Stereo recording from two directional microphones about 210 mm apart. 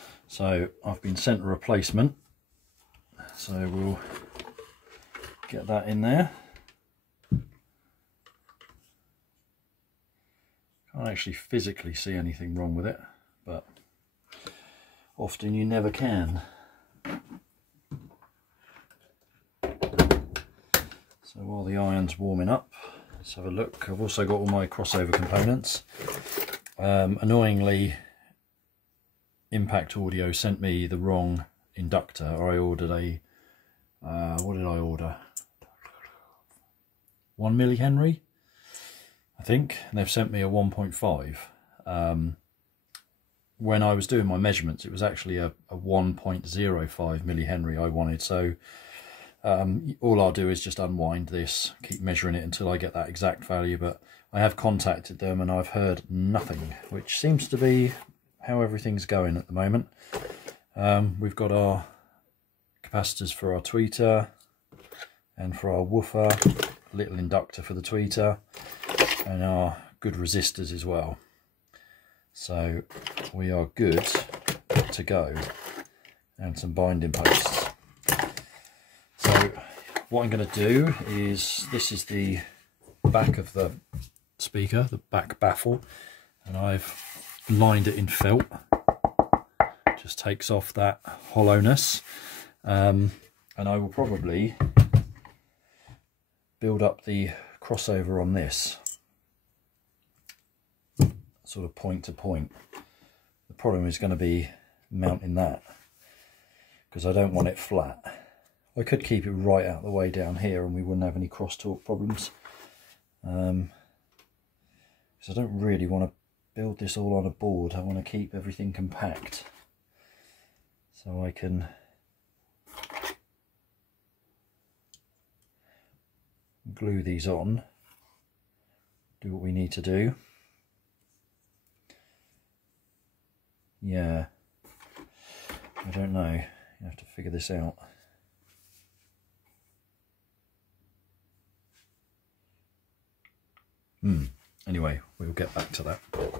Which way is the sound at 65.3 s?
20° left (ahead or behind).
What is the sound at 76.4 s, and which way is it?
Speech, 20° left (ahead or behind).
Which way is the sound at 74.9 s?
20° left (ahead or behind).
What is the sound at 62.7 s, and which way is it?
Speech, 25° left (ahead or behind).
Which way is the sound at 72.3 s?
20° left (ahead or behind).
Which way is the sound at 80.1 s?
5° left (ahead or behind).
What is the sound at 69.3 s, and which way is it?
Speech, 20° left (ahead or behind).